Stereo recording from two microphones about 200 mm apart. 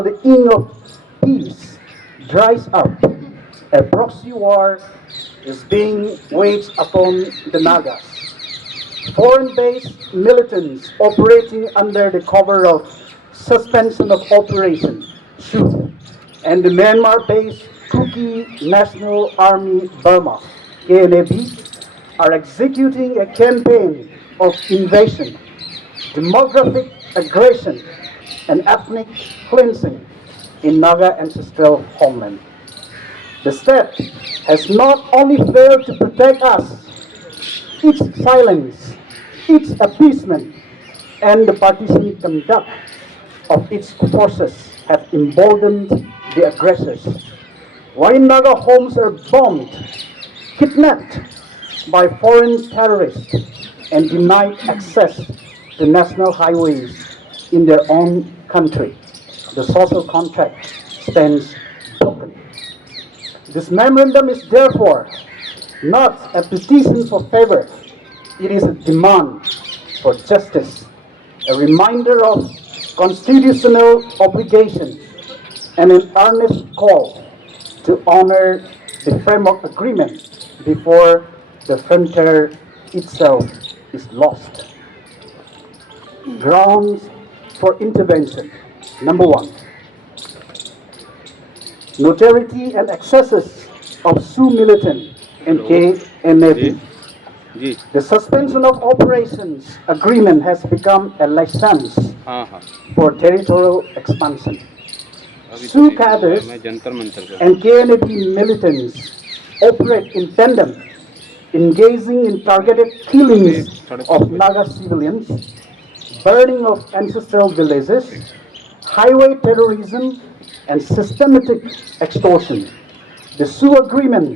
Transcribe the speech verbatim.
The king of peace dries up. A proxy war is being waged upon the Nagas. Foreign-based militants operating under the cover of suspension of operation, S U F, and the Myanmar-based Kuki National Army Burma, K N A B, are executing a campaign of invasion, demographic aggression, and ethnic cleansing in Naga ancestral homeland. The state has not only failed to protect us, its silence, its appeasement, and the partisan conduct of its forces have emboldened the aggressors. While Naga homes are bombed, kidnapped by foreign terrorists, and denied access to national highways in their own country, the social contract stands broken. This memorandum is therefore not a petition for favor. It is a demand for justice, a reminder of constitutional obligation, and an earnest call to honor the framework agreement before the frontier itself is lost. Grounds for intervention. Number one, notoriety and excesses of S U militant and K N A B. The suspension of operations agreement has become a license uh-huh. for territorial expansion. S U cadres and K N A B militants operate in tandem, engaging in targeted killings of Naga civilians, burning of ancestral villages, highway terrorism, and systematic extortion. The S U agreement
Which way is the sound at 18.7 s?
40° right (ahead or behind).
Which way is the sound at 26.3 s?
35° right (ahead or behind).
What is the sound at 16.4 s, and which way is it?
Speech, 35° right (ahead or behind).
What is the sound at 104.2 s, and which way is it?
Speech, 35° right (ahead or behind).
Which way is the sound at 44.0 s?
35° right (ahead or behind).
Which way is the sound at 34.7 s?
35° right (ahead or behind).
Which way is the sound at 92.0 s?
30° right (ahead or behind).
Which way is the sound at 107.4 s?
35° right (ahead or behind).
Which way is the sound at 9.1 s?
35° right (ahead or behind).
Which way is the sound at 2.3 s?
35° right (ahead or behind).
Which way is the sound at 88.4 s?
45° right (ahead or behind).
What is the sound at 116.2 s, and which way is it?
Speech, 35° right (ahead or behind).